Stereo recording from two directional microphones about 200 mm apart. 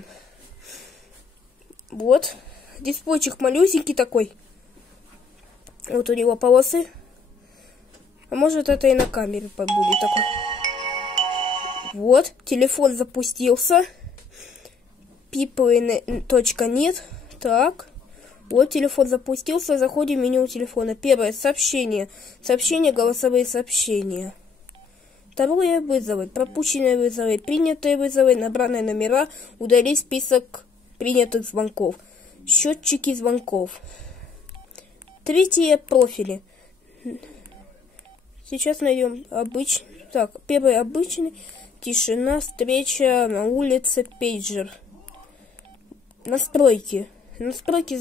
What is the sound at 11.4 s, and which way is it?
Music, 25° right (ahead or behind).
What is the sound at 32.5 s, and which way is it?
A woman's voice, 5° left (ahead or behind).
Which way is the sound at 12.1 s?
Centre (ahead or behind).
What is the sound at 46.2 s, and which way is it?
A woman's voice, centre (ahead or behind).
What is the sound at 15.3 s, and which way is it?
A woman's voice, centre (ahead or behind).